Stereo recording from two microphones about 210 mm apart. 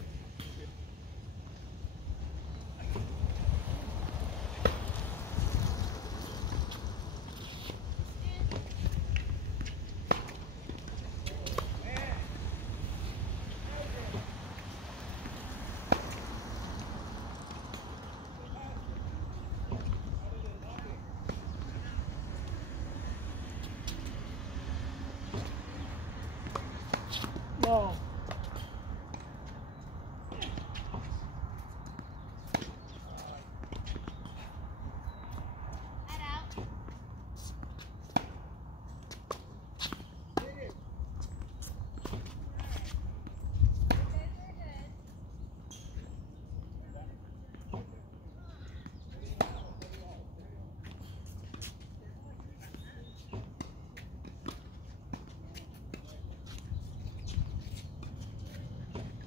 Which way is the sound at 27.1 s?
20° right (ahead or behind).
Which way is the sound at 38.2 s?
50° right (ahead or behind).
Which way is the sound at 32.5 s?
50° right (ahead or behind).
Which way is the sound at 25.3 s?
25° right (ahead or behind).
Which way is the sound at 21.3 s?
55° right (ahead or behind).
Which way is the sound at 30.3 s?
40° right (ahead or behind).